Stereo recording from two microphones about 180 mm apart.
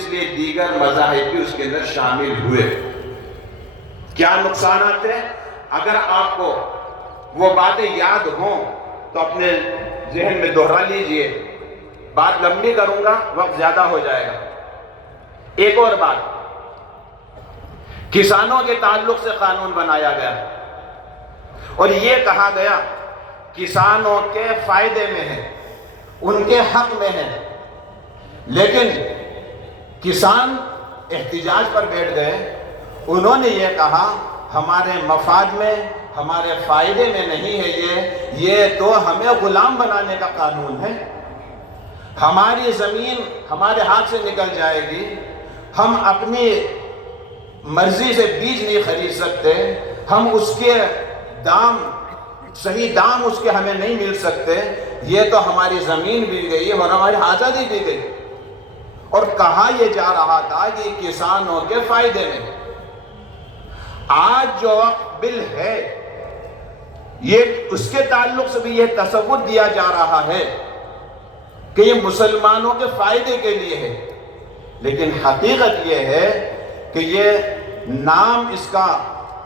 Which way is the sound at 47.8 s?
20° right (ahead or behind).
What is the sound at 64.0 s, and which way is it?
A man's voice, 10° right (ahead or behind).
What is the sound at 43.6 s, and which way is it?
A man's voice, 20° right (ahead or behind).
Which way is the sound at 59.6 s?
20° right (ahead or behind).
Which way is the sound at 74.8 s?
20° right (ahead or behind).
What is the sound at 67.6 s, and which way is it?
A man's voice, 5° right (ahead or behind).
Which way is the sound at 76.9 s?
20° right (ahead or behind).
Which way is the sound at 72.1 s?
15° right (ahead or behind).